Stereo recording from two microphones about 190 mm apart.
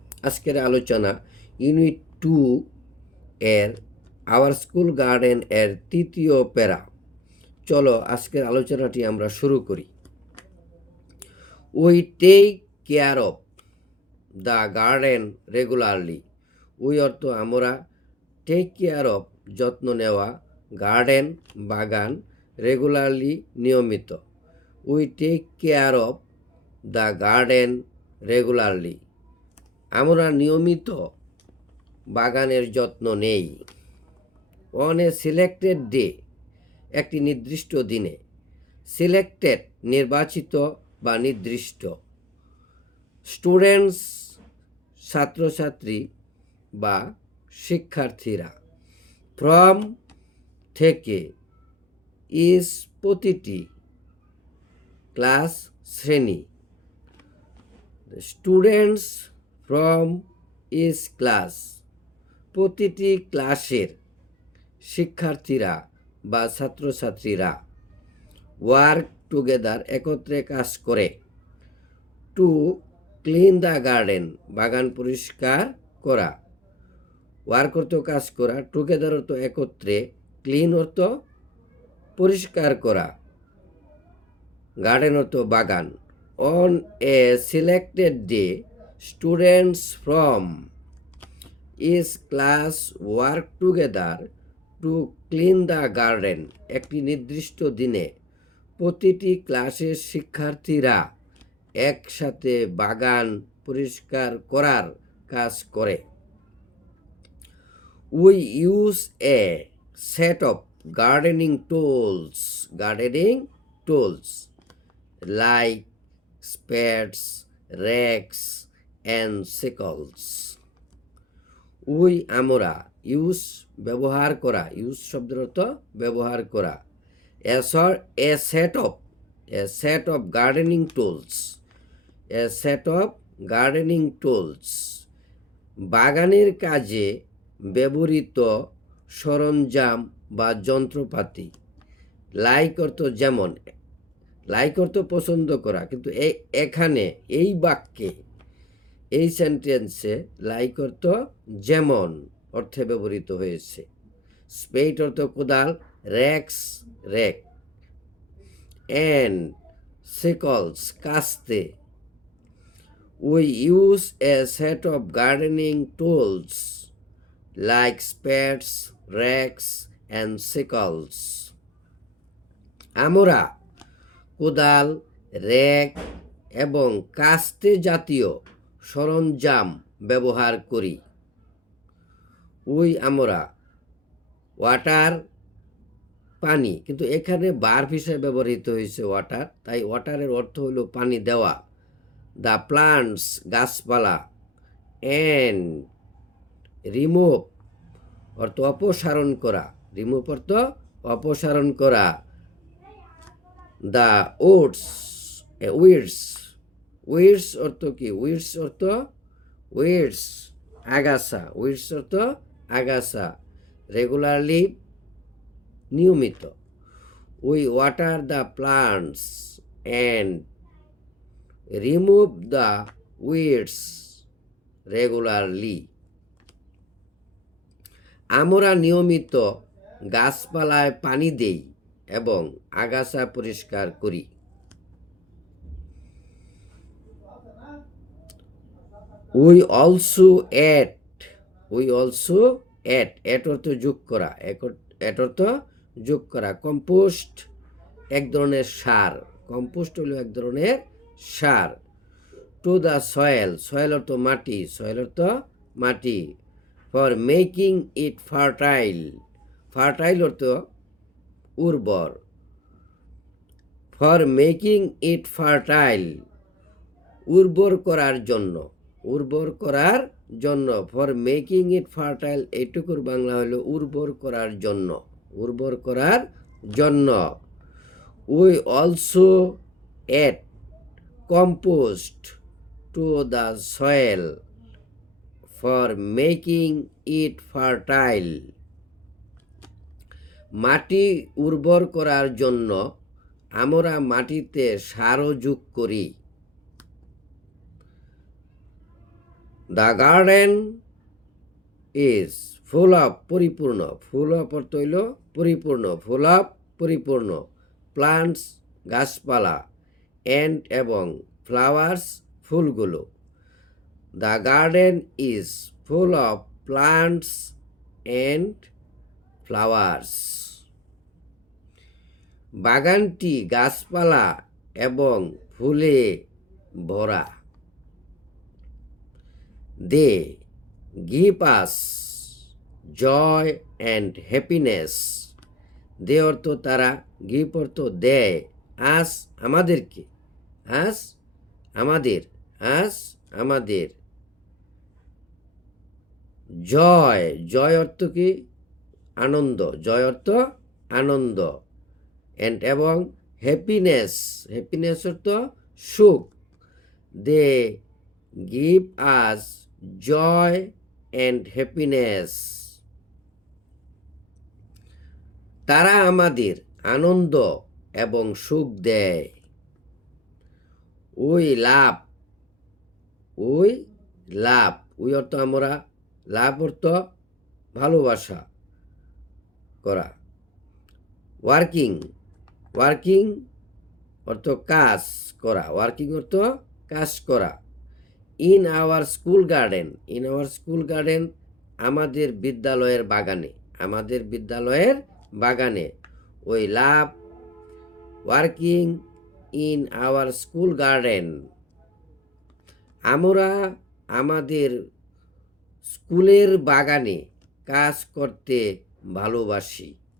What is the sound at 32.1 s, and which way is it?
Speech, 60° left (ahead or behind).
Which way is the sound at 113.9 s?
50° left (ahead or behind).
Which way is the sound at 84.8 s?
50° left (ahead or behind).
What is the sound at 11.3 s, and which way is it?
Speech, 50° left (ahead or behind).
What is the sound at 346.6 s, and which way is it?
Speech, 50° left (ahead or behind).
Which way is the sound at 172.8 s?
55° left (ahead or behind).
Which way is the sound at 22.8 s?
50° left (ahead or behind).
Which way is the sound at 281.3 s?
50° left (ahead or behind).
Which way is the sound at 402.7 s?
55° left (ahead or behind).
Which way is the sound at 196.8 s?
50° left (ahead or behind).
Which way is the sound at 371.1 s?
50° left (ahead or behind).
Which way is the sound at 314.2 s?
50° left (ahead or behind).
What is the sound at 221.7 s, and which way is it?
Speech, 50° left (ahead or behind).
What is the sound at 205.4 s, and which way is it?
Speech, 50° left (ahead or behind).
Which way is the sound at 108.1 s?
50° left (ahead or behind).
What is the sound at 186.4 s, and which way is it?
Speech, 50° left (ahead or behind).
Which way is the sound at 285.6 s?
50° left (ahead or behind).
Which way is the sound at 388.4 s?
50° left (ahead or behind).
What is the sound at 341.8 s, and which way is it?
Speech, 50° left (ahead or behind).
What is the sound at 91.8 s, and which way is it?
Speech, 50° left (ahead or behind).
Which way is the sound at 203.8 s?
50° left (ahead or behind).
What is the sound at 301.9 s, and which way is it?
Speech, 50° left (ahead or behind).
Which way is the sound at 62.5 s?
50° left (ahead or behind).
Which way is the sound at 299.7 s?
50° left (ahead or behind).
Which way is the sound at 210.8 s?
75° left (ahead or behind).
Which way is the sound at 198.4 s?
50° left (ahead or behind).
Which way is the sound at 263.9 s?
50° left (ahead or behind).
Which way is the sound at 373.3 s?
50° left (ahead or behind).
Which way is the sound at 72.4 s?
50° left (ahead or behind).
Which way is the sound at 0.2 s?
45° left (ahead or behind).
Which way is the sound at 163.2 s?
50° left (ahead or behind).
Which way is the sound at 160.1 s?
50° left (ahead or behind).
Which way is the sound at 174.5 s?
50° left (ahead or behind).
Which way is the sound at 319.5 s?
55° left (ahead or behind).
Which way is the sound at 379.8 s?
50° left (ahead or behind).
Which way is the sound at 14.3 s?
50° left (ahead or behind).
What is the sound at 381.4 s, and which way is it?
Speech, 50° left (ahead or behind).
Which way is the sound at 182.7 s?
50° left (ahead or behind).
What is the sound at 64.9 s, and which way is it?
Speech, 50° left (ahead or behind).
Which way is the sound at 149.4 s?
50° left (ahead or behind).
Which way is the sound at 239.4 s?
50° left (ahead or behind).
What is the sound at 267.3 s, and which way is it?
Speech, 50° left (ahead or behind).